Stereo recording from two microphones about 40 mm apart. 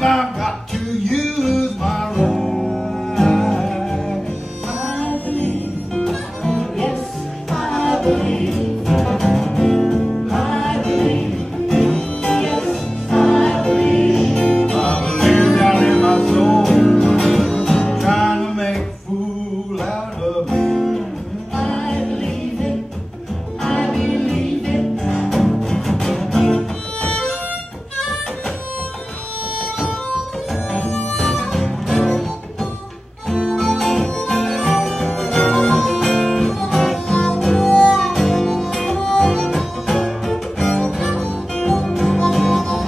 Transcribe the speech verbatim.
I've got to use my right. I believe, yes, I believe. I believe, yes, I believe. I believe down in my soul, trying to make a fool out of me. I believe it, I believe it.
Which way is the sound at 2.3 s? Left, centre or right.
Centre.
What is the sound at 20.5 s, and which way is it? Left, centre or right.
Music, centre.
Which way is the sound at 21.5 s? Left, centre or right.
Centre.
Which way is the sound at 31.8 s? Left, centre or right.
Centre.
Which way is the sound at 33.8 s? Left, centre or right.
Centre.